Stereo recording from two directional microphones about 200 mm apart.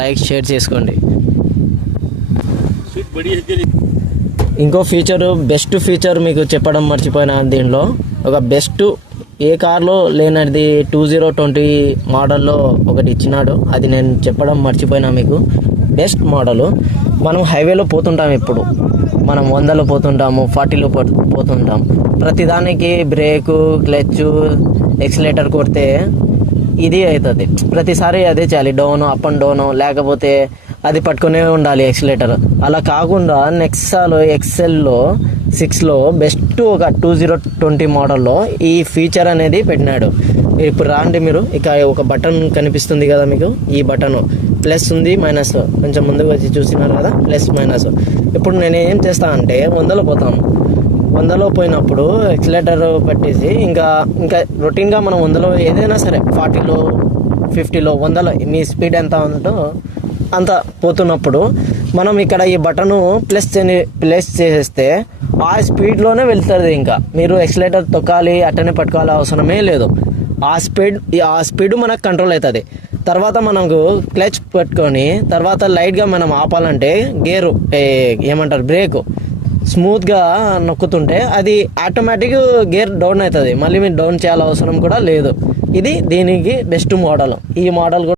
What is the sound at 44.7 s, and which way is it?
Speech, 35° right (ahead or behind).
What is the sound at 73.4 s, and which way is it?
Speech, 45° right (ahead or behind).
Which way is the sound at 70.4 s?
40° right (ahead or behind).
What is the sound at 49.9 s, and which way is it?
Speech, 40° right (ahead or behind).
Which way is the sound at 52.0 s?
45° right (ahead or behind).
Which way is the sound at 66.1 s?
45° right (ahead or behind).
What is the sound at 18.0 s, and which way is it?
Speech, 50° right (ahead or behind).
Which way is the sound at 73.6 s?
60° right (ahead or behind).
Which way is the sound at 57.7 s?
50° right (ahead or behind).